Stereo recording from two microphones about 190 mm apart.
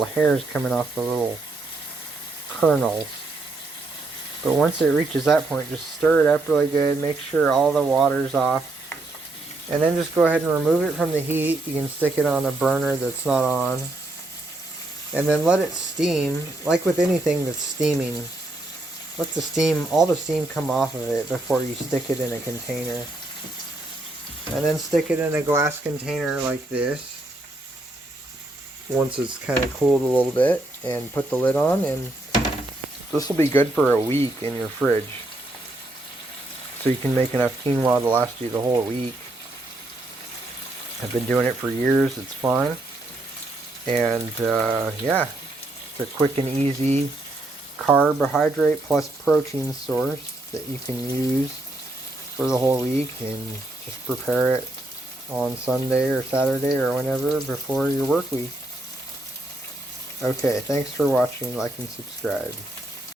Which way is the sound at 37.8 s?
10° right (ahead or behind).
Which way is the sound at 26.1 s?
Centre (ahead or behind).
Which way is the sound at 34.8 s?
Centre (ahead or behind).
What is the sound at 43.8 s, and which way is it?
Speech, 5° left (ahead or behind).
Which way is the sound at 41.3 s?
5° left (ahead or behind).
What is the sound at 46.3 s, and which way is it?
Speech, 35° right (ahead or behind).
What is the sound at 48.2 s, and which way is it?
Speech, 5° left (ahead or behind).